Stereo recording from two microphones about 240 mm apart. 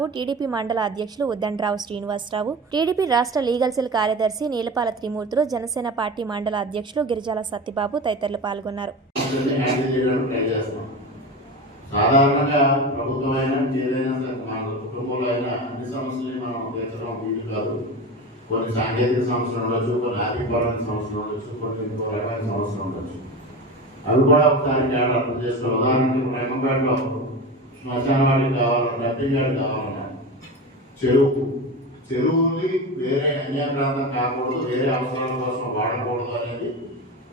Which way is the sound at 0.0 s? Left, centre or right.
Centre.